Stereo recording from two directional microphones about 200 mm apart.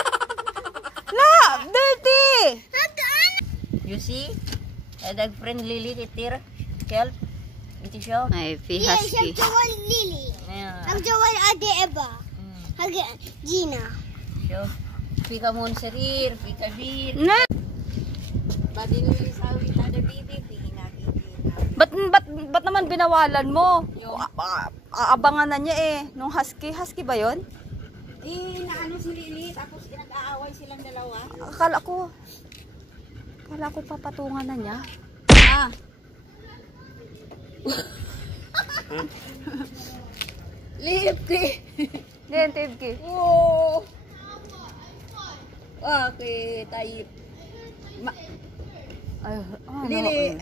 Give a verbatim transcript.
La, dirty. You see? Adag friend Lily titir. Kelp. Ito siya. Ay, fi husky. Yeah, siya Lily. Yeah. Ang jawal ade eba. Haga Gina. Siya. Fi ka mon serir, fi ka bir. Na. Badin mo isawi tada bibi, fi ginagi. Bat bat bat naman binawalan mo? Aabangan na niya eh. Nung husky, husky ba 'yon? Eh, naano si Lily, tapos nag-aaway silang dalawa. Akala ko, akala ko papatungan na niya. Ah. Lipki. Yan, Lipki. Oh. Okay, tayo. Ma Ay, oh, Lily.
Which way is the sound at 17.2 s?
Centre (ahead or behind).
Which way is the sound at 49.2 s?
10° right (ahead or behind).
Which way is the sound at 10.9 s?
40° right (ahead or behind).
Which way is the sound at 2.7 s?
50° left (ahead or behind).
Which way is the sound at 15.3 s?
15° right (ahead or behind).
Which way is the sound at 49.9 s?
15° left (ahead or behind).